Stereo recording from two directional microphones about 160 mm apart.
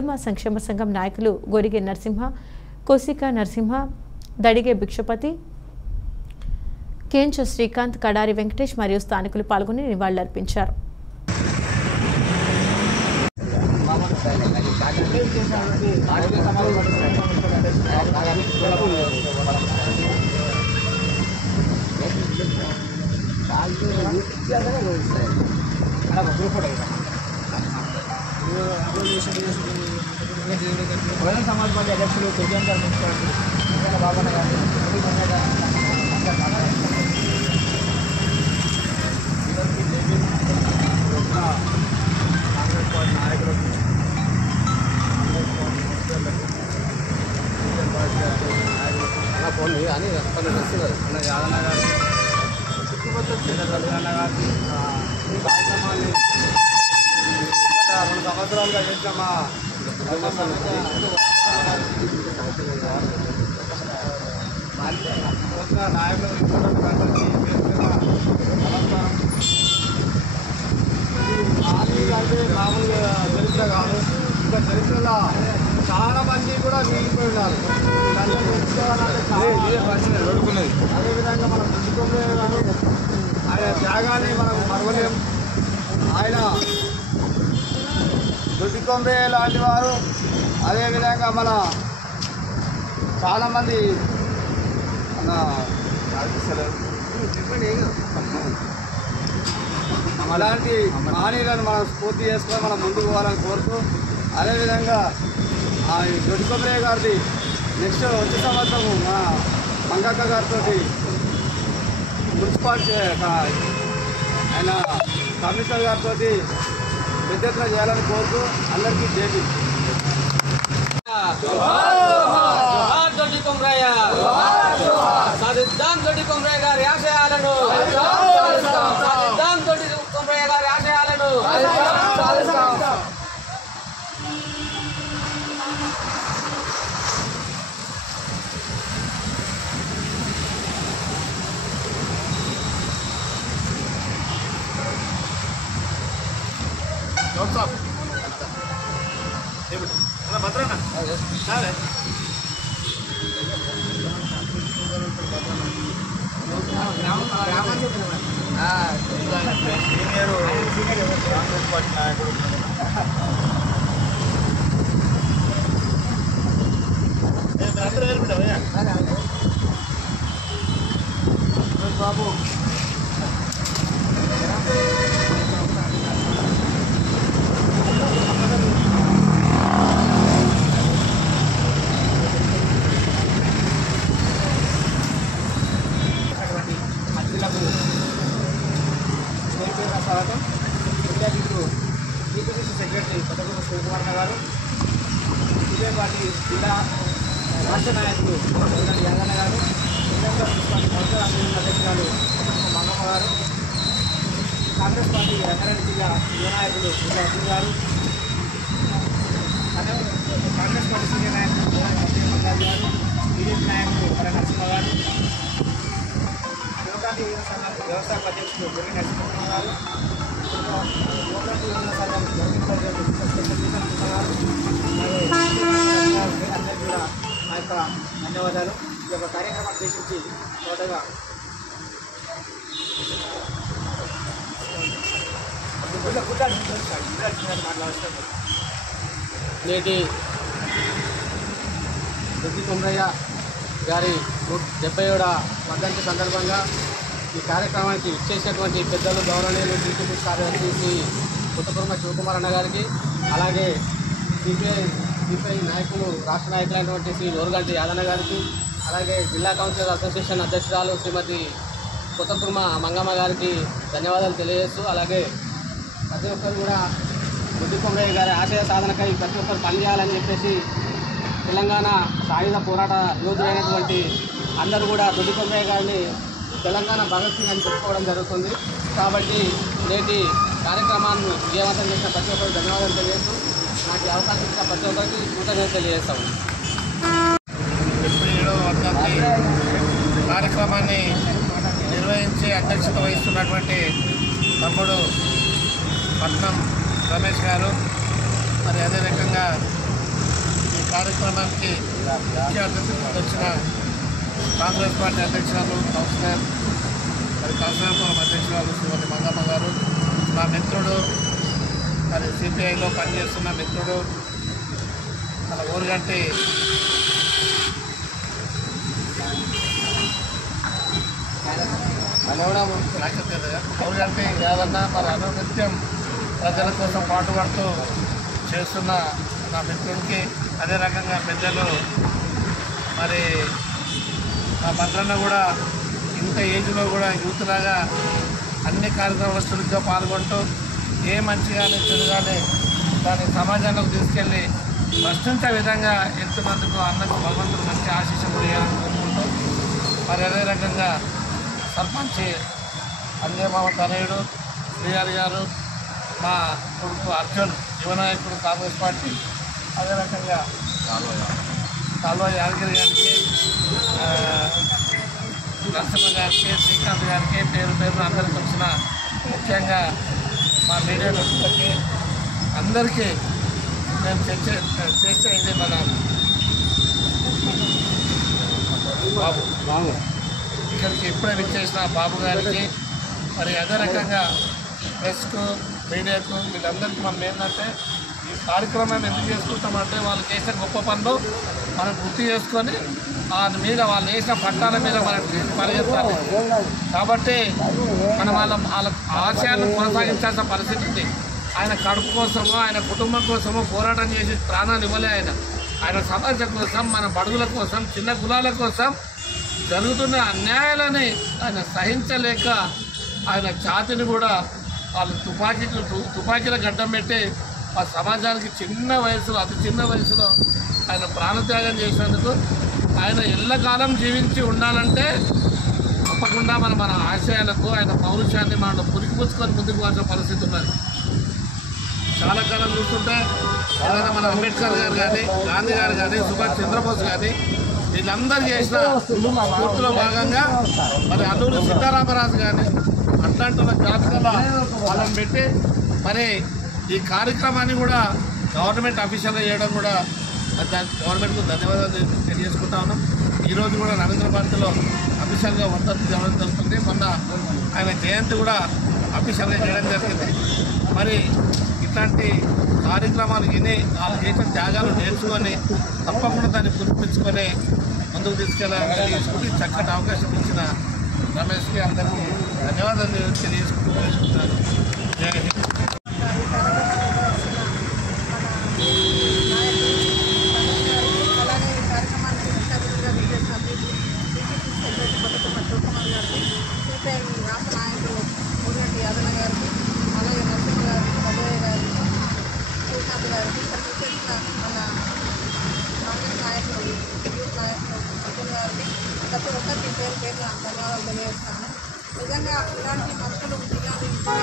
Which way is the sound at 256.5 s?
40° left (ahead or behind).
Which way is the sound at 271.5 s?
15° left (ahead or behind).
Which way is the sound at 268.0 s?
55° left (ahead or behind).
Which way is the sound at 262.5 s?
35° left (ahead or behind).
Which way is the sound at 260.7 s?
30° left (ahead or behind).